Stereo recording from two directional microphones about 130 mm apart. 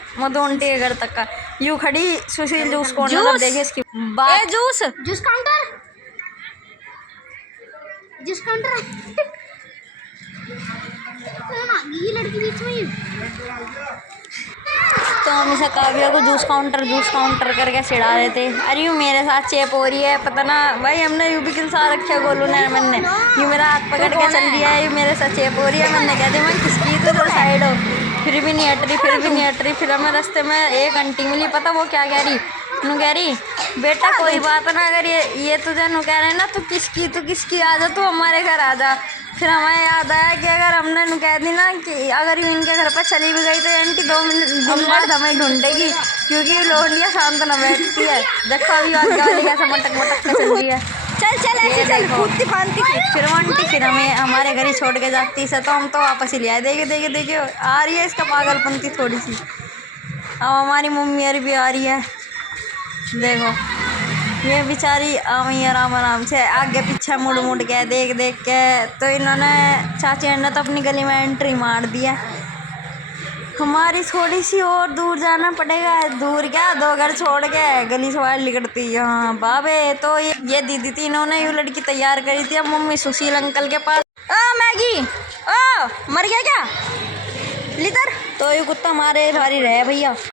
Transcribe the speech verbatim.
मधु उल्टी कर तक का यू खड़ी सुशील जूस कौन मतलब देखे इसकी बात ए juice juice counter juice counter ये लड़की बीच में तो हम इसे काव्या को जूस काउंटर जूस काउंटर करके चिढ़ा रहे थे। अरे यू मेरे साथ चेप हो रही है पता ना भाई हमने यू भी किलसा रखे गोलू ने मैंने यू मेरा हाथ पकड़ के चल दिया है। यू मेरे साथ चेप हो रही है मैंने कहते मैं किसकी तो, तो साइड हो फिर भी नहीं हट रही फिर भी नहीं हट रही। फिर हमें रास्ते में एक आंटी मिली पता वो क्या कह रही नू कह रही बेटा कोई बात ना अगर ये ये तुझे नू कह रहे ना तू किसकी तू किसकी आ जा तू हमारे घर आ जा। फिर हमें याद आया कि अगर हमने नू कह दी ना कि अगर यूँ इनके घर पर चली भी गई तो आंटी दो मिनट दिन बाद हमें ढूंढेगी क्योंकि लोहड़िया शांत न बैठती है। देखो अभी आगे वाली कैसे मटक मटक कर चल रही है। चल चल ऐसे चल कूदती फांती फिर आंटी फिर हमें हमारे घर ही छोड़ के जाती से तो हम तो वापस ही ले आए। देखिए देखिए देखिए आ रही है इसका पागलपंती थोड़ी सी। अब हमारी मम्मी यार भी आ रही है देखो ये बेचारी आमी आराम आराम से आगे पीछे मुड़ मुड़ के देख देख के तो इन्होंने चाची ने तो अपनी गली में एंट्री मार दिया। हमारी थोड़ी सी और दूर जाना पड़ेगा दूर क्या दो घर छोड़ के गली से बाहर निकलती हाँ बाबे। तो ये ये दीदी थी इन्होंने ये लड़की तैयार करी थी। अब मम्मी सुशील अंकल के पास ओ मैगी ओ मर गया क्या लिटर तो ये कुत्ता हमारे भारी रहे भैया।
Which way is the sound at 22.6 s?
55° left (ahead or behind).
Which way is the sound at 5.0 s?
40° left (ahead or behind).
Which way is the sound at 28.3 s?
40° left (ahead or behind).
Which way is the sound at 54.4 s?
40° left (ahead or behind).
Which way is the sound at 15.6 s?
70° left (ahead or behind).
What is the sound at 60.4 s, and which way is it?
A woman's voice, 25° left (ahead or behind).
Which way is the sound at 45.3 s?
15° left (ahead or behind).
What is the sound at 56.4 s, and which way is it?
A woman's voice, 40° left (ahead or behind).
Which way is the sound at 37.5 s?
40° left (ahead or behind).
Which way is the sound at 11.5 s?
35° left (ahead or behind).